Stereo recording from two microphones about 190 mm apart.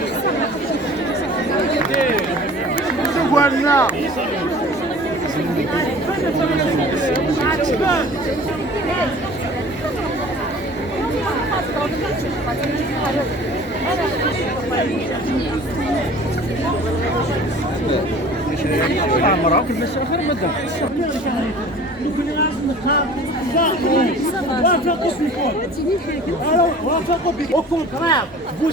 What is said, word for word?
Guarda! عمرك المسافر مدة وافقوا بكم وافقوا بكم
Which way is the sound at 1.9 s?
50° left (ahead or behind).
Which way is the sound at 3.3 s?
15° left (ahead or behind).